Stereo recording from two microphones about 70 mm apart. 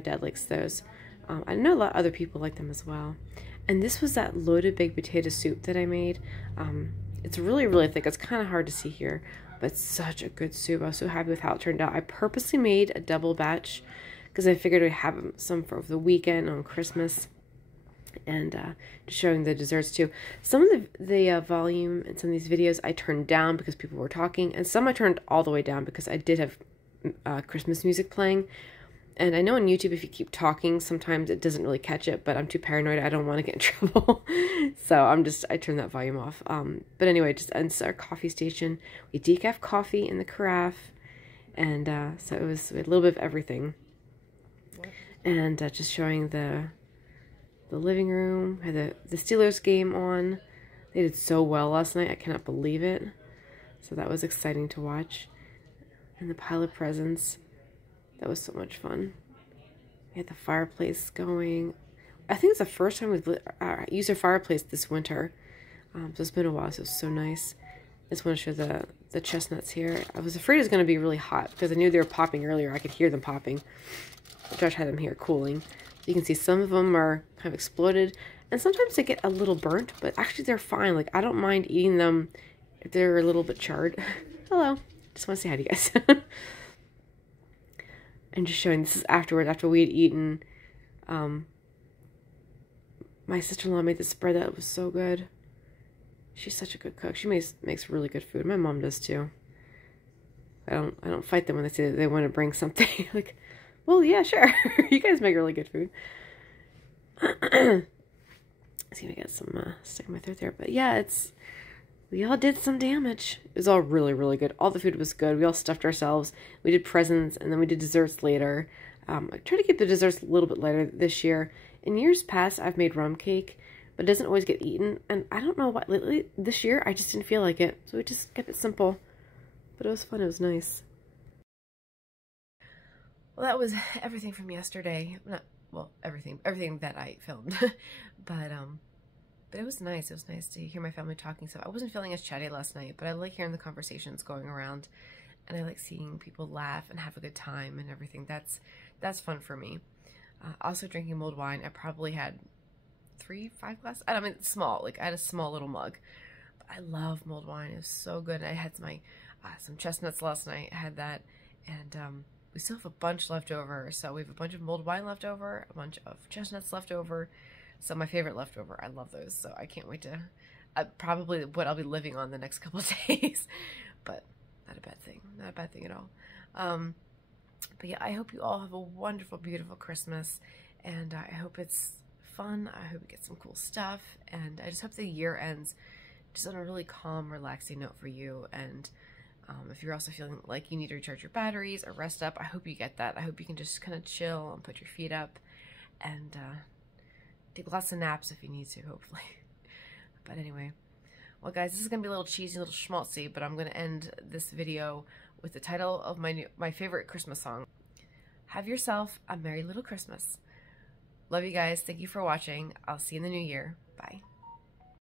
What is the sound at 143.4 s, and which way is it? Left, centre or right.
Speech, right.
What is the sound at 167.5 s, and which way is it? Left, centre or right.
A woman's voice, right.